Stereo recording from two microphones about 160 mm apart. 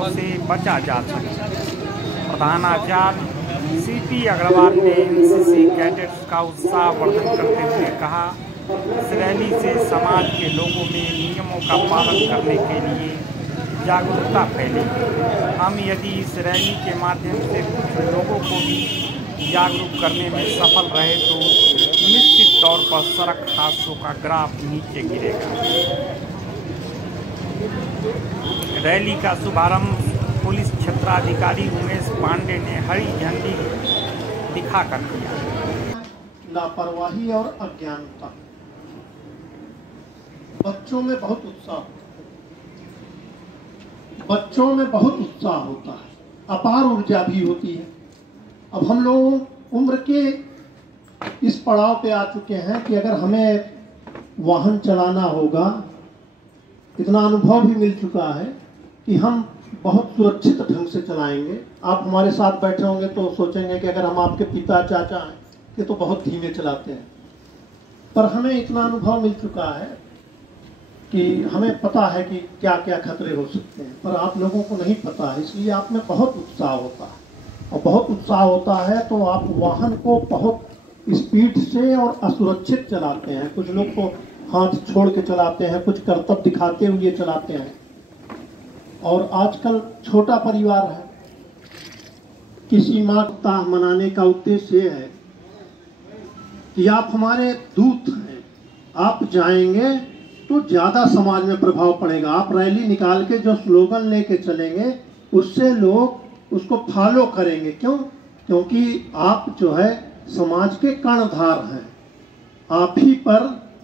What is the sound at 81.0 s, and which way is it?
Speech, 20° left (ahead or behind).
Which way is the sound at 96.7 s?
25° left (ahead or behind).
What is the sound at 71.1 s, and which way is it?
Speech, 30° left (ahead or behind).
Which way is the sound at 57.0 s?
25° left (ahead or behind).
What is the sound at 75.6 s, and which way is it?
Speech, 25° left (ahead or behind).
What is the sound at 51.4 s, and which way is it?
Speech, 25° left (ahead or behind).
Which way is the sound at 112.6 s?
25° left (ahead or behind).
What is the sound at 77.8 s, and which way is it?
Speech, 20° left (ahead or behind).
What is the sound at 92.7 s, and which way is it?
Speech, 30° left (ahead or behind).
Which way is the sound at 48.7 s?
30° left (ahead or behind).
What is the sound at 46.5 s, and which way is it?
Speech, 30° left (ahead or behind).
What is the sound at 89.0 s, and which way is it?
Speech, 30° left (ahead or behind).